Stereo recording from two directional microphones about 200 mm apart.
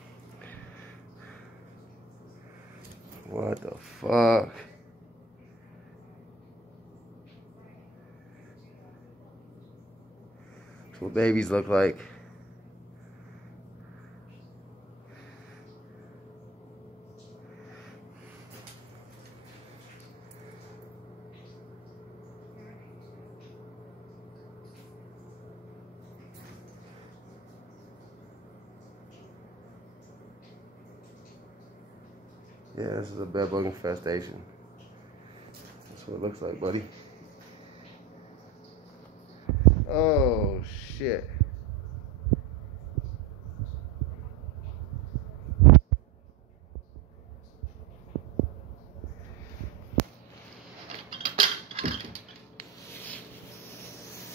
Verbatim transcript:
What the fuck? That's what babies look like. Yeah, this is a bed bug infestation. That's what it looks like, buddy. Oh, shit.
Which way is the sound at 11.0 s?
5° left (ahead or behind).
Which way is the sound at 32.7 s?
20° right (ahead or behind).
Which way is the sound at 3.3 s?
10° right (ahead or behind).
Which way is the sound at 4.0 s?
Centre (ahead or behind).